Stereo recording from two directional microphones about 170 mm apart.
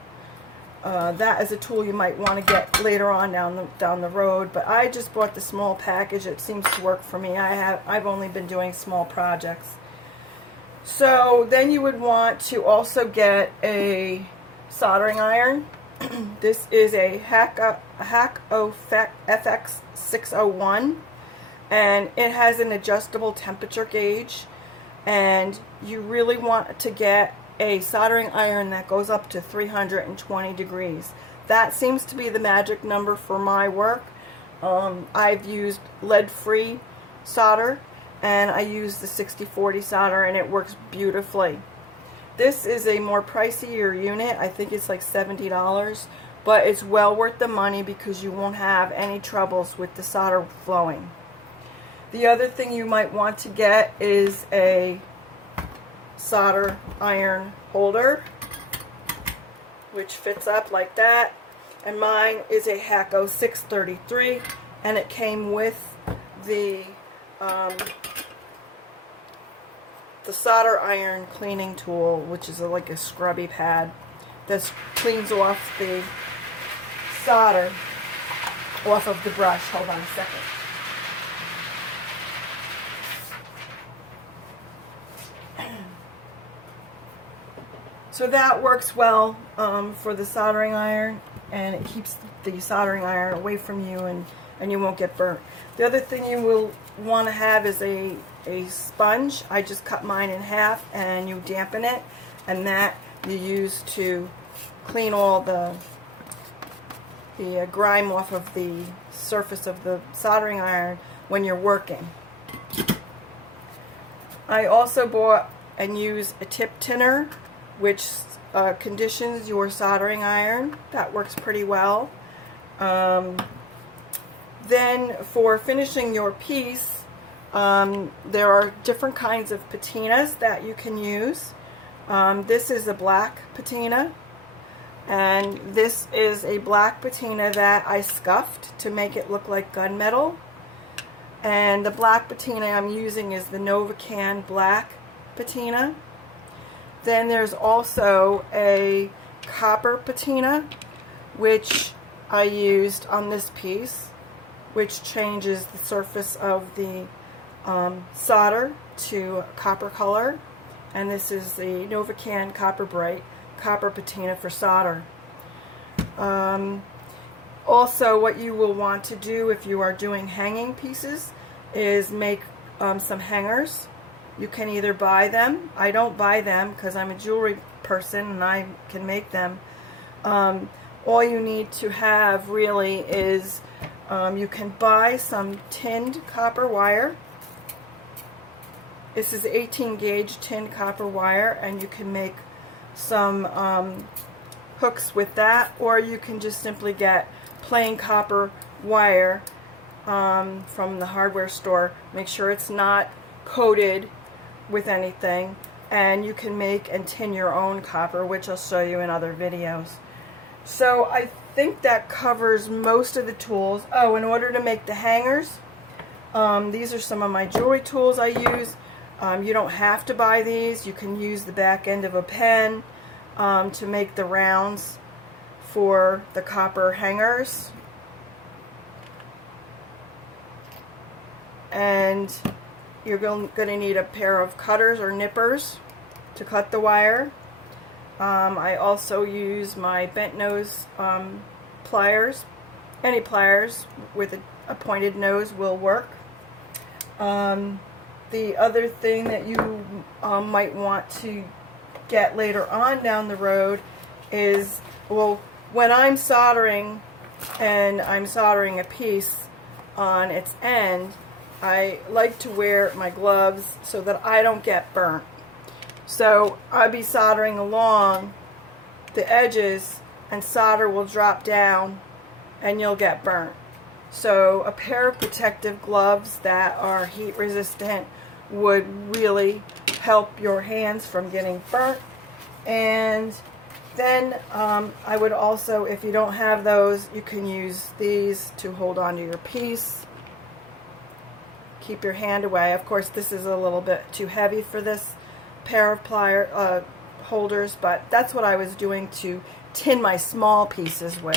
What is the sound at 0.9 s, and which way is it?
A woman's voice, 20° left (ahead or behind).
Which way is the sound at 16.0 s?
25° left (ahead or behind).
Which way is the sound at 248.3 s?
20° left (ahead or behind).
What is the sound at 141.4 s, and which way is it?
Speech, 25° left (ahead or behind).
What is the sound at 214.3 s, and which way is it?
Speech, 20° left (ahead or behind).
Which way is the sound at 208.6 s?
20° left (ahead or behind).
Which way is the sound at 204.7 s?
20° left (ahead or behind).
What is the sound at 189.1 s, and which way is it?
A woman's voice, 30° left (ahead or behind).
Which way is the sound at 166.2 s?
25° left (ahead or behind).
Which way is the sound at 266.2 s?
25° left (ahead or behind).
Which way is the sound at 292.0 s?
20° left (ahead or behind).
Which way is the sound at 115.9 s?
30° left (ahead or behind).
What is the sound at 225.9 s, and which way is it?
Speech, 20° left (ahead or behind).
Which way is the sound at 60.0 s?
30° left (ahead or behind).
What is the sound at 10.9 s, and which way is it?
A woman's voice, 30° left (ahead or behind).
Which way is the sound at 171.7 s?
30° left (ahead or behind).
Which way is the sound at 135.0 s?
25° left (ahead or behind).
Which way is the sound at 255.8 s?
25° left (ahead or behind).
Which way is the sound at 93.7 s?
15° left (ahead or behind).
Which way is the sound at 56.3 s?
30° left (ahead or behind).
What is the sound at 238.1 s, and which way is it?
Speech, 20° left (ahead or behind).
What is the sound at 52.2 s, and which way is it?
Speech, 10° left (ahead or behind).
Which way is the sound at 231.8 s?
20° left (ahead or behind).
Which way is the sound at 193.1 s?
20° left (ahead or behind).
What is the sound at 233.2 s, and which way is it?
Speech, 25° left (ahead or behind).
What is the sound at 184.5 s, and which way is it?
Speech, 20° left (ahead or behind).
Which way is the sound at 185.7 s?
25° left (ahead or behind).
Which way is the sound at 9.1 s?
25° left (ahead or behind).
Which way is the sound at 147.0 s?
20° left (ahead or behind).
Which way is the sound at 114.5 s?
20° left (ahead or behind).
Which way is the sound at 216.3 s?
15° left (ahead or behind).